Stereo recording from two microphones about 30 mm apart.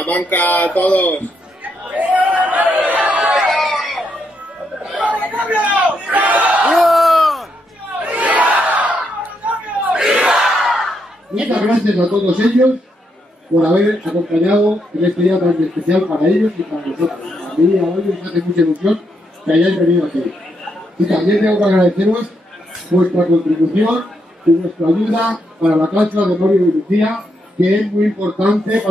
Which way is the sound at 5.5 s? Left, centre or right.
Right.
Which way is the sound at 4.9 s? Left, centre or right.
Right.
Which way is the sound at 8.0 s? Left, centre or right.
Right.